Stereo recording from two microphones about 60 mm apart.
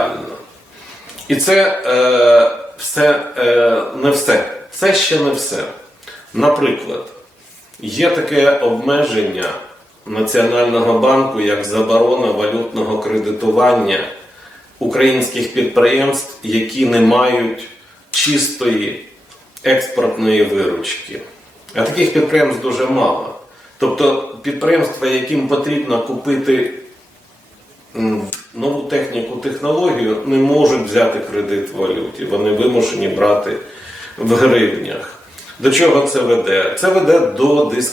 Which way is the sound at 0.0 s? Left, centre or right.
Centre.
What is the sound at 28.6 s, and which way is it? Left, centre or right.
Speech, centre.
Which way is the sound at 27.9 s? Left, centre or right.
Centre.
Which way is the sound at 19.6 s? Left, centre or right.
Centre.